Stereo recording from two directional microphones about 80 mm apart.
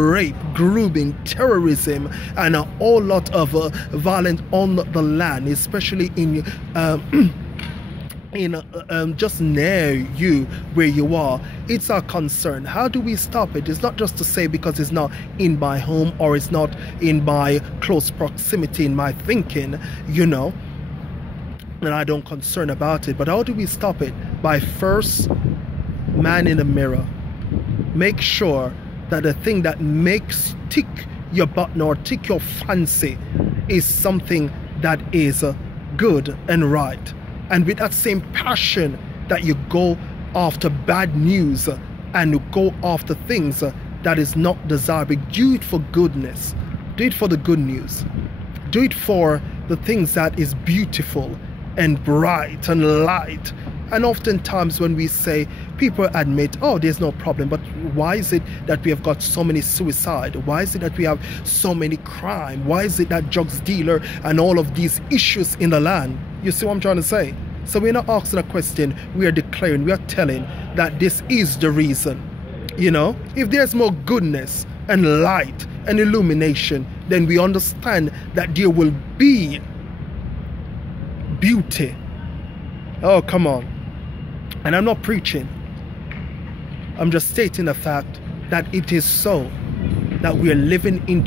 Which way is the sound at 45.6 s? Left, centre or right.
Right.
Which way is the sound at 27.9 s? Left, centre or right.
Centre.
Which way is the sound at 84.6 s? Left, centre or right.
Centre.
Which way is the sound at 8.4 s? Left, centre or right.
Centre.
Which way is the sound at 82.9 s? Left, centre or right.
Centre.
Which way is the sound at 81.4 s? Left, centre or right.
Centre.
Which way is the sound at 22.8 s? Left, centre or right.
Centre.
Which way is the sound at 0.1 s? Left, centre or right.
Centre.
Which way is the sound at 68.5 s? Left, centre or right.
Centre.